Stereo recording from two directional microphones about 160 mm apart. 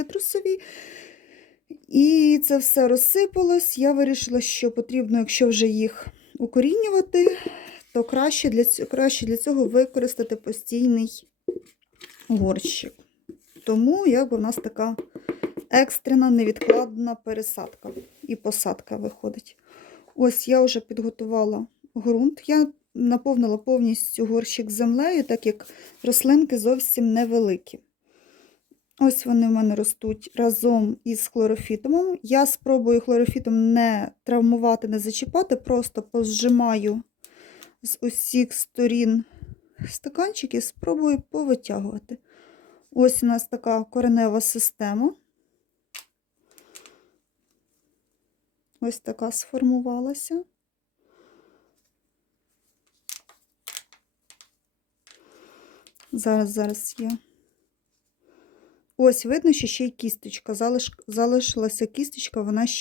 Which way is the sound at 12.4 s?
55° left (ahead or behind).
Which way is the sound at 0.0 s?
50° left (ahead or behind).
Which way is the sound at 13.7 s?
55° left (ahead or behind).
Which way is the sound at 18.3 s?
55° left (ahead or behind).